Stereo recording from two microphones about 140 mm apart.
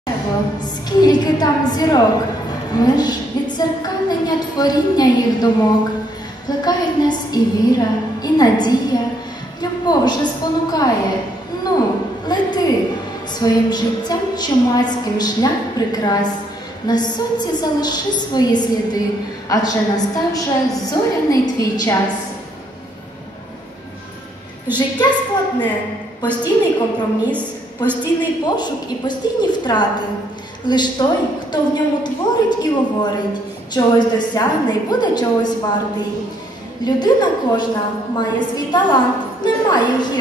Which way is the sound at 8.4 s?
30° left (ahead or behind).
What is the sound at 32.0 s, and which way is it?
A woman's voice, 30° left (ahead or behind).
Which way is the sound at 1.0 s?
30° left (ahead or behind).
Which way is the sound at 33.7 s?
30° left (ahead or behind).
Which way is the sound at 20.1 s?
25° left (ahead or behind).